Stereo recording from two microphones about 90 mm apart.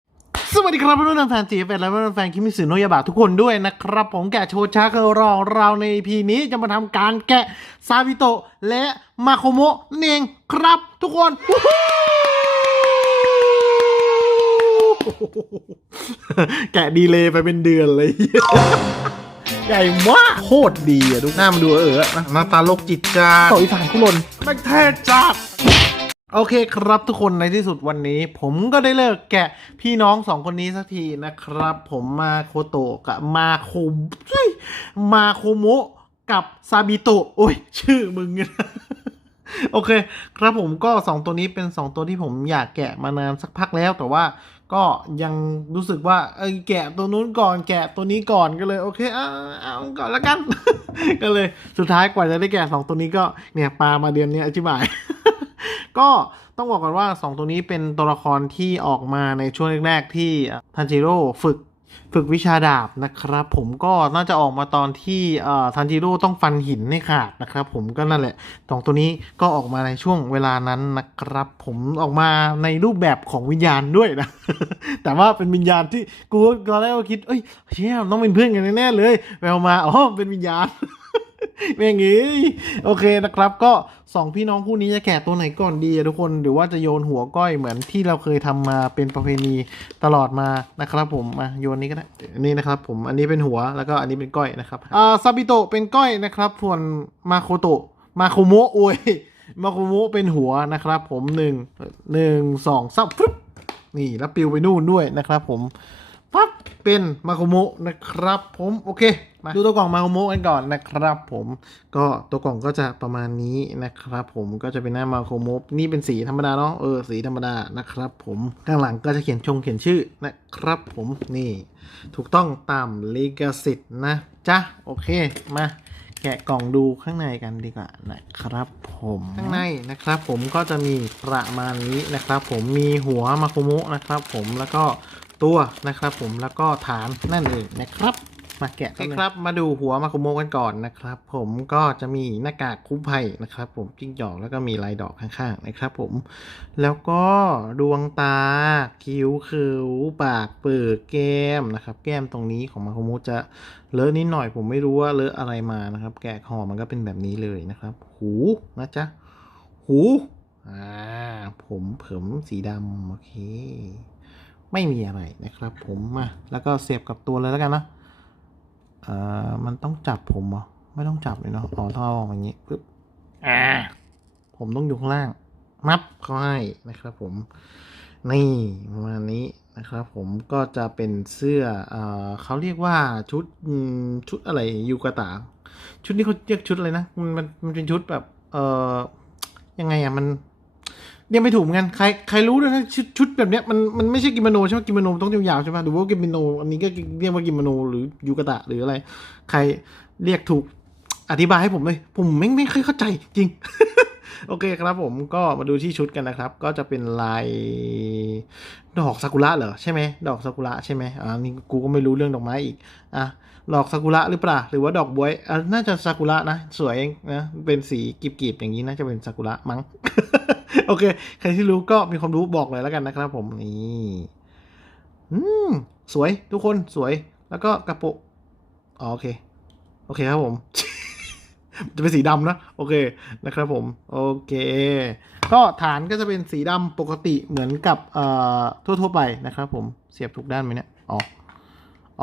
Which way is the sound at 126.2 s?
30° right (ahead or behind).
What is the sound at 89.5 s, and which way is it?
Speech, 5° left (ahead or behind).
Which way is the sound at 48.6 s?
15° left (ahead or behind).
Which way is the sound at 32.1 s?
30° left (ahead or behind).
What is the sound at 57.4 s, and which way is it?
Speech, 15° left (ahead or behind).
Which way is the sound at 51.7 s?
15° right (ahead or behind).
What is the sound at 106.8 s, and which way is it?
Speech, 15° right (ahead or behind).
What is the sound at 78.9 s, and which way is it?
Speech, 30° left (ahead or behind).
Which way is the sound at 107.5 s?
20° left (ahead or behind).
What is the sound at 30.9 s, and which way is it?
Speech, 15° right (ahead or behind).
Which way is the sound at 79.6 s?
10° right (ahead or behind).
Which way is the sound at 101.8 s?
20° right (ahead or behind).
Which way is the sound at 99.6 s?
Centre (ahead or behind).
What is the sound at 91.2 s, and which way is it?
Speech, 20° left (ahead or behind).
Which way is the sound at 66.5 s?
20° left (ahead or behind).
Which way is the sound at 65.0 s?
15° right (ahead or behind).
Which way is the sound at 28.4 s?
25° left (ahead or behind).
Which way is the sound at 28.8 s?
5° left (ahead or behind).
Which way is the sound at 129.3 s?
5° right (ahead or behind).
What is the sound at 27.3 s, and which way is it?
Speech, 25° left (ahead or behind).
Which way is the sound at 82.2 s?
65° right (ahead or behind).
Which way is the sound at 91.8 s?
5° left (ahead or behind).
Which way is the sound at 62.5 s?
5° right (ahead or behind).